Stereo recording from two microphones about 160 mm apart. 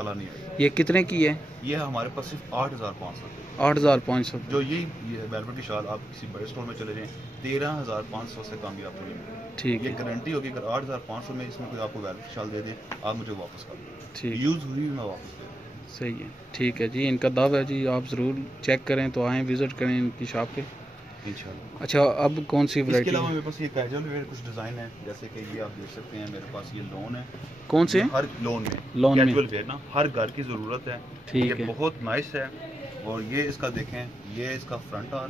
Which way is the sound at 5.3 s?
5° right (ahead or behind).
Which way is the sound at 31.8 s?
15° right (ahead or behind).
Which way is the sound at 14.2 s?
10° left (ahead or behind).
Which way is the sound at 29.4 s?
40° right (ahead or behind).